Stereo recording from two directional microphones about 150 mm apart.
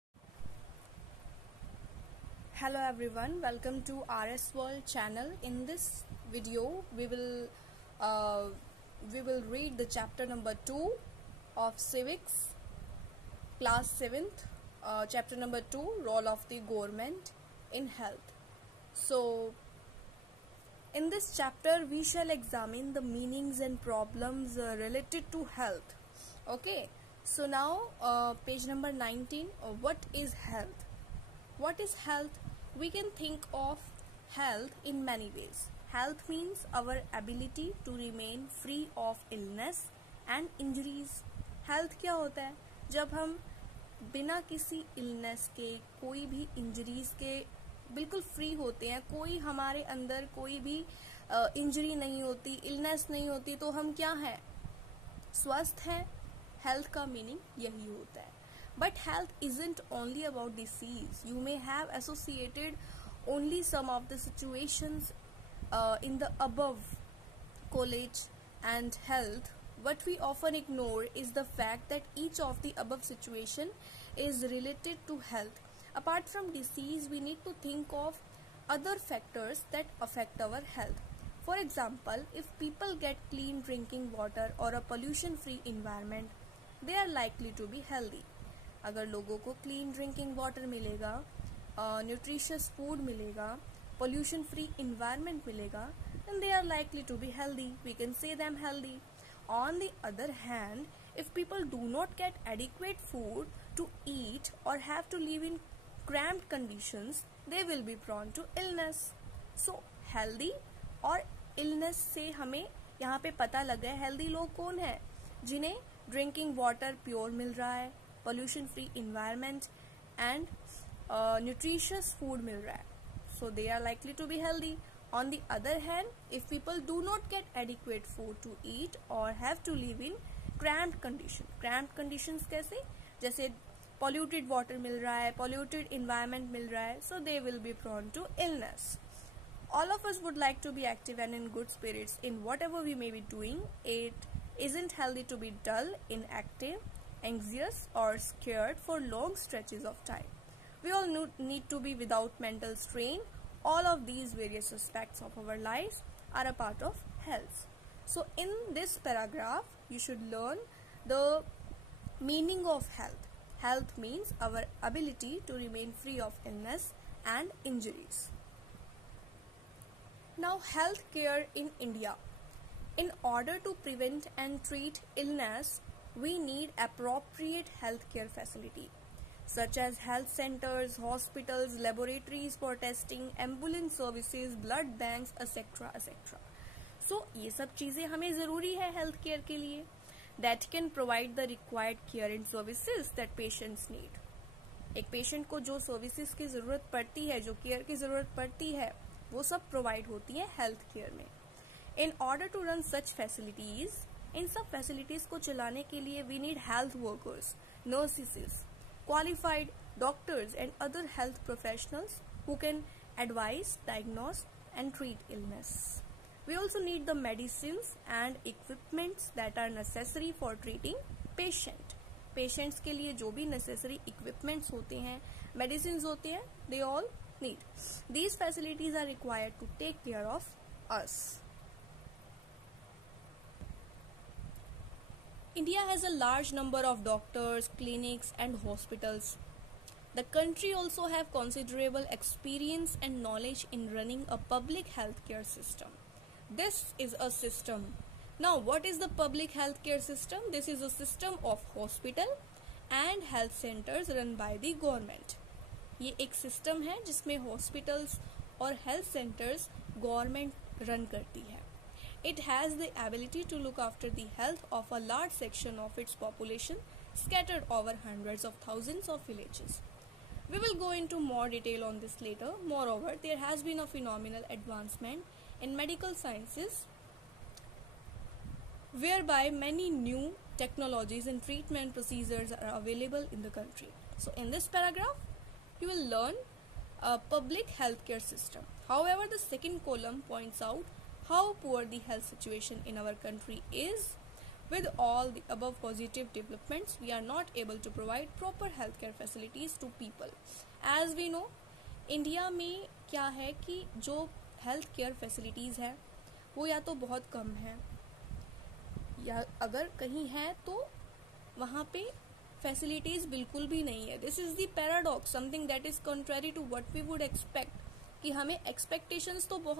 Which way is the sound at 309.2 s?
25° right (ahead or behind).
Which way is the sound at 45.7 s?
20° right (ahead or behind).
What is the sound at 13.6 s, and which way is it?
A woman's voice, 25° right (ahead or behind).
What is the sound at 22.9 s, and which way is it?
A woman's voice, 20° right (ahead or behind).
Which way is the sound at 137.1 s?
15° right (ahead or behind).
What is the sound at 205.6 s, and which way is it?
A woman's voice, 15° right (ahead or behind).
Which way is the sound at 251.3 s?
45° right (ahead or behind).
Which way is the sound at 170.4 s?
25° right (ahead or behind).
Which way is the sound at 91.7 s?
20° right (ahead or behind).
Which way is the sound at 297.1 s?
40° right (ahead or behind).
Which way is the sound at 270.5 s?
45° right (ahead or behind).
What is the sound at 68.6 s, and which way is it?
Speech, 20° right (ahead or behind).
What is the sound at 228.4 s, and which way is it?
A woman's voice, 20° right (ahead or behind).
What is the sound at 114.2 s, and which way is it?
A woman's voice, 15° right (ahead or behind).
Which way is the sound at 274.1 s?
35° right (ahead or behind).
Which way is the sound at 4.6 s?
30° right (ahead or behind).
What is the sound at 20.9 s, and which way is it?
A woman's voice, 20° right (ahead or behind).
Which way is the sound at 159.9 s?
20° right (ahead or behind).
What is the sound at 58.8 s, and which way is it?
A woman's voice, 20° right (ahead or behind).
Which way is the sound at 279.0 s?
40° right (ahead or behind).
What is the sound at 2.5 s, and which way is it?
A woman's voice, 15° right (ahead or behind).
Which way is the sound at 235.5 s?
35° right (ahead or behind).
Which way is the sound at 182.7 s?
15° right (ahead or behind).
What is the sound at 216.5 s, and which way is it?
A woman's voice, 15° right (ahead or behind).